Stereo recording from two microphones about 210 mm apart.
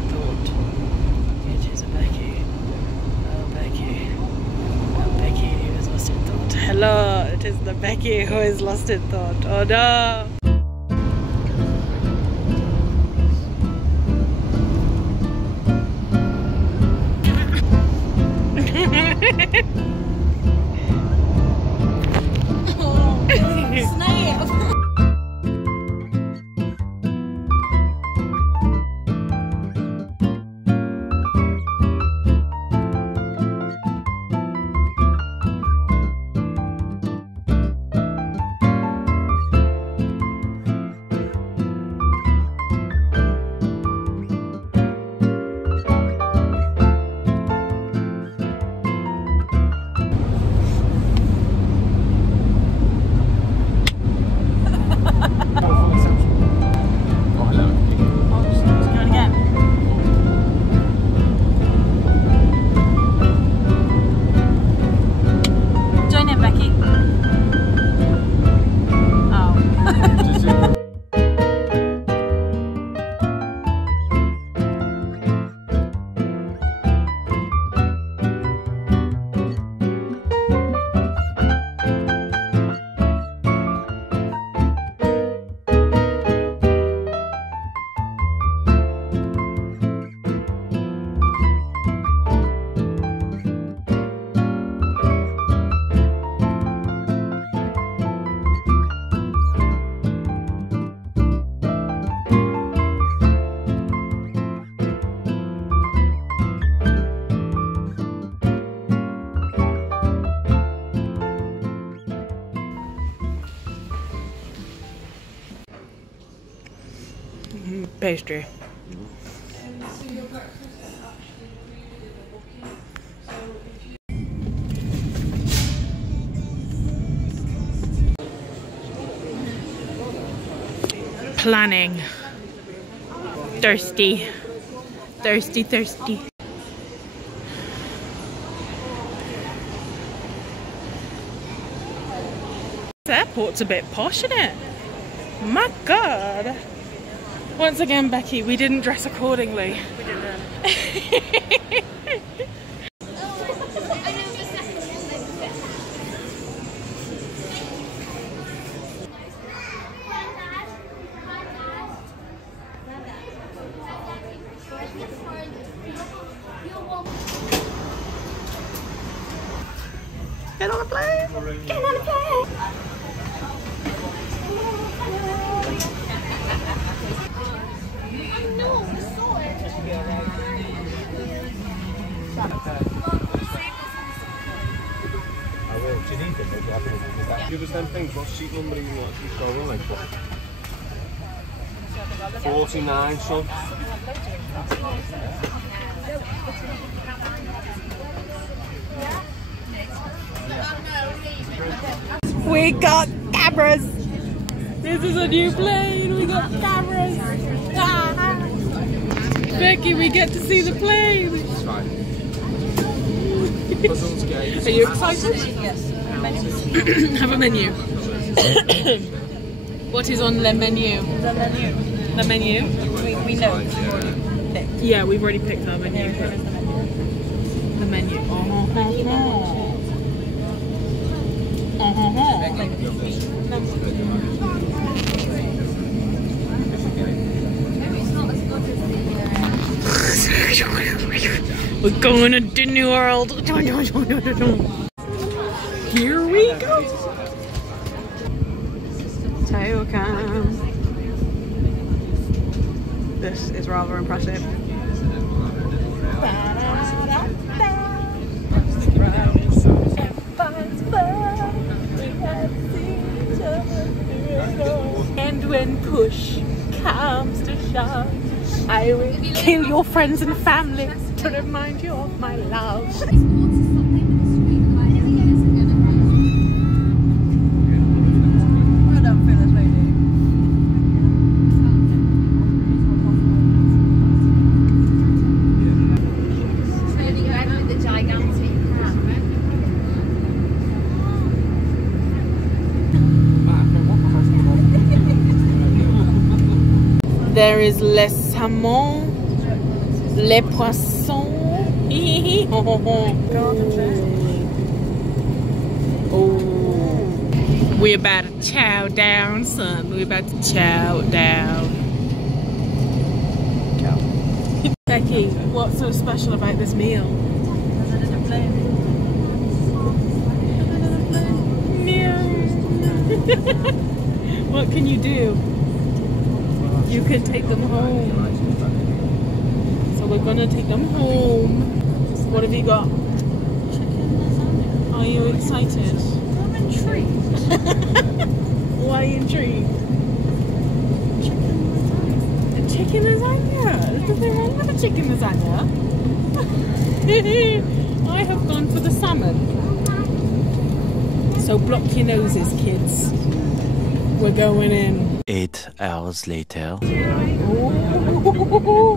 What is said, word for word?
thought. Okay, she's a Becky. Oh, Becky. Oh, Becky who is lost in thought. Hello, it is the Becky who is lost in thought. Oh no! Oh, snap! Pastry. Planning. Thirsty. Thirsty, thirsty. This airport's a bit posh, isn't it? My God. Once again, Becky, we didn't dress accordingly. We didn't. Get on a plane! Get on a plane! No, I will. Do you need them? Maybe I can do that. Give us them things. What seat number are you want to go on like that? forty-nine, son. We got cameras. This is a new plane. We got cameras. Ah. Becky, we get to see the plane. It's fine. Are you excited? Yes. Have a menu. What is on the menu? The menu. The menu? We, we know. Yeah. yeah, we've already picked our menu. Yeah, the menu. Oh, oh, oh. Uh-huh. We're going to Disney World. Here we go. Tail cam. This is rather impressive. And when push comes to shove, I will kill your friends and family to remind you of my love. There is les saumons, les poissons. Oh, we're about to chow down, son. We're about to chow down. Chow. Becky, what's so special about this meal? What can you do? You can take them home. So we're gonna take them home. What have you got? Chicken lasagna. Are you excited? I'm intrigued. Why are you intrigued? Chicken lasagna. A chicken lasagna? There's nothing wrong with a chicken lasagna. I have gone for the salmon. So block your noses, kids. We're going in. Eight hours later. Oh.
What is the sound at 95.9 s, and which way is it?
Music, centre (ahead or behind).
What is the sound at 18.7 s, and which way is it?
Music, 15° left (ahead or behind).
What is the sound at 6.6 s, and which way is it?
Vehicle, 10° left (ahead or behind).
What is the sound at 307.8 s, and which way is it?
Speech, 20° left (ahead or behind).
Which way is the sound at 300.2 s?
25° right (ahead or behind).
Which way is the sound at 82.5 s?
Centre (ahead or behind).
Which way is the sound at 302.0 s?
25° right (ahead or behind).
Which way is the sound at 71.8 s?
Centre (ahead or behind).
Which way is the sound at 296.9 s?
Centre (ahead or behind).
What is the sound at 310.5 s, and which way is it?
Speech, 20° left (ahead or behind).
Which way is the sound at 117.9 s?
10° left (ahead or behind).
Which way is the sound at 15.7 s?
Centre (ahead or behind).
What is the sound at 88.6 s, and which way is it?
Music, centre (ahead or behind).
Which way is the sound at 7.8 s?
10° left (ahead or behind).